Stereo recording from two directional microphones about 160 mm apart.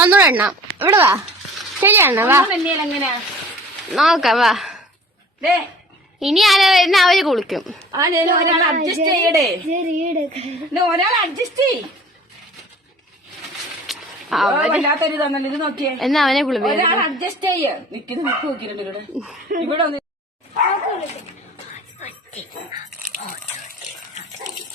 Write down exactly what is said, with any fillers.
ഒന്നുകൂടെ എണ്ണാം. ഇവിടെ വാ, ശരിയാണ്, വാ നോക്കാം, വാ. ഇനി ആരാ വരുന്ന അവര് കുളിക്കും. ഒരാൾ അഡ്ജസ്റ്റ് ചെയ്യടേ, ഒരാൾ അഡ്ജസ്റ്റ് ചെയ്. എന്നാ അവനെ കുളിപ്പിക്കും. അഡ്ജസ്റ്റ് ചെയ്യ നിൽക്കുന്നു, നിക്ക് നോക്കിയിട്ടുണ്ട് ഇവിടെ ഇവിടെ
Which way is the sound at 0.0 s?
15° right (ahead or behind).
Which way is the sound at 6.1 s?
Centre (ahead or behind).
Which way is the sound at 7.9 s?
20° right (ahead or behind).